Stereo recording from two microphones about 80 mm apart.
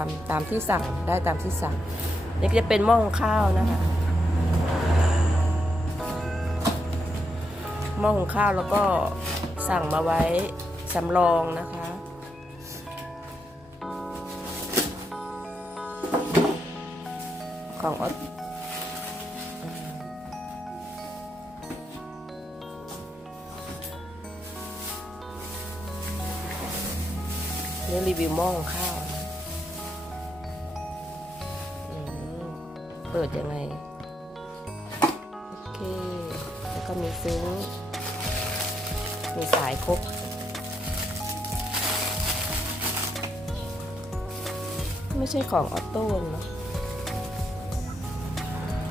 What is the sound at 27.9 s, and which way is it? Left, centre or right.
Music, centre.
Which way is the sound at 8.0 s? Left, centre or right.
Centre.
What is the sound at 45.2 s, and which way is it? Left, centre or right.
Speech, centre.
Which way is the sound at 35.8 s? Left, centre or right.
Centre.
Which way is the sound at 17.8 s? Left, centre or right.
Right.